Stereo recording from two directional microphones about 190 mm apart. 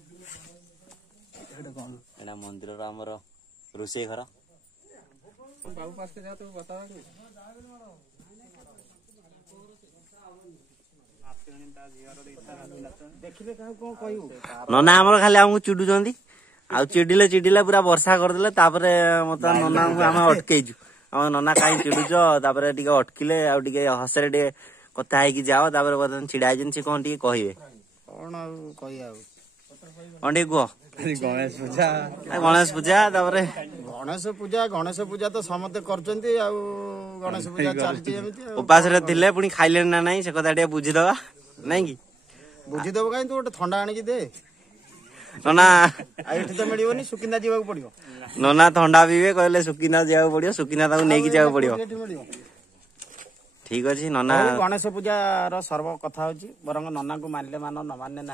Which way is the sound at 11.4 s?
5° right (ahead or behind).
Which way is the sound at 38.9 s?
Centre (ahead or behind).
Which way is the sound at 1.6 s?
20° left (ahead or behind).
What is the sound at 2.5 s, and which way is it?
Speech, 25° left (ahead or behind).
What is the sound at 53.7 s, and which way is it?
A man's voice, 5° left (ahead or behind).